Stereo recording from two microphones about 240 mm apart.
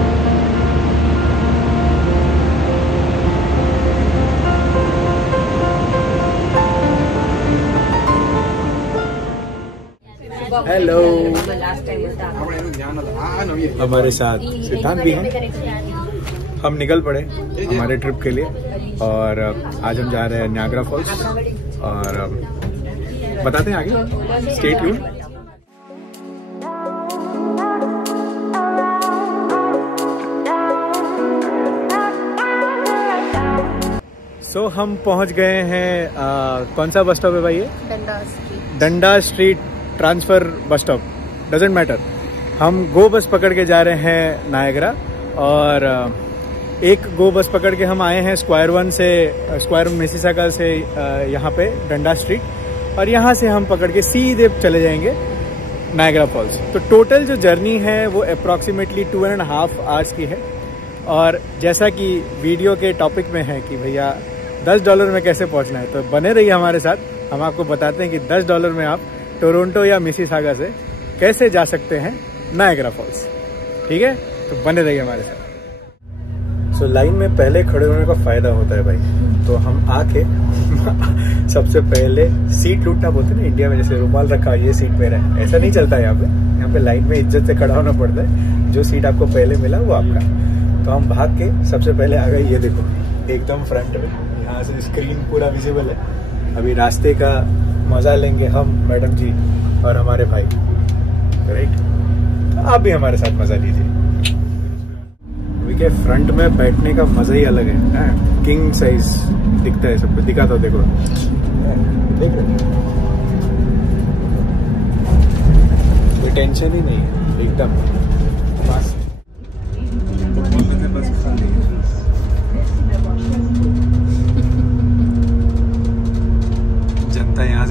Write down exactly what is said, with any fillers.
Hello, हमारे साथ सिद्धांत भी हैं। हम निकल पड़े हमारे ट्रिप के लिए और आज हम जा रहे हैं नायग्रा फॉल्स और बताते हैं आगे। Stay tuned. सो so, हम पहुंच गए हैं आ, कौन सा बस स्टॉप है भाई ये? डंडा स्ट्रीट। डंडा street transfer bus stop, doesn't matter. हम गो बस पकड़ के जा रहे हैं नायग्रा और एक गो बस पकड़ के हम आए हैं स्क्वायर वन से, स्क्वायर वन मिसिसागा से यहाँ पे डंडा स्ट्रीट, और यहाँ से हम पकड़ के सीधे चले जाएंगे नायग्रा फॉल्स। तो टोटल जो जर्नी है वो approximately to and half hours की है। और जैसा कि वीडियो के टॉपिक में है कि भैया दस डॉलर में कैसे पहुँचना है, तो बने रहिए हमारे साथ। हम आपको बताते हैं कि दस डॉलर में आप टोरंटो या मिसिसागा से कैसे जा सकते हैं नायग्रा फॉल्स। ठीक है, तो बने रहिए हमारे साथ। सो so, लाइन में पहले खड़े होने का फायदा होता है भाई। तो हम आके सबसे पहले सीट लूटना बोलते हैं ना, इंडिया में जैसे रुमाल रखा ये सीट पे है, ऐसा नहीं चलता है यहाँ पे। यहाँ पे लाइन में इज्जत से खड़ा होना पड़ता है। जो सीट आपको पहले मिला वो आपका। तो हम भाग के सबसे पहले आ गए, ये देखो एकदम फ्रंट में, यहाँ से स्क्रीन पूरा विजिबल है। अभी रास्ते का मजा लेंगे हम, मैडम जी और हमारे भाई, राइट? तो आप भी हमारे साथ मजा लीजिए। अभी के फ्रंट में बैठने का मजा ही अलग है ना, किंग साइज दिखता है सबको। दिखा तो देखो, देख रहे कोई टेंशन ही नहीं है, एकदम फास्ट। जनता यहाँ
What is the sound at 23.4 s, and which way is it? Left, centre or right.
Speech, centre.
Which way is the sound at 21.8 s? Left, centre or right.
Centre.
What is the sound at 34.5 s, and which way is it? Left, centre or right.
Speech, centre.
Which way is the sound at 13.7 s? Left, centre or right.
Right.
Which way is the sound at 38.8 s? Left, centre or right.
Centre.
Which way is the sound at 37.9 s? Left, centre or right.
Centre.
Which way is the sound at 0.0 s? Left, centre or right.
Centre.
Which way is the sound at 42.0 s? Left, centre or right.
Left.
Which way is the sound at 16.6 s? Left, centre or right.
Centre.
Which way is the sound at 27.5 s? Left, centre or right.
Centre.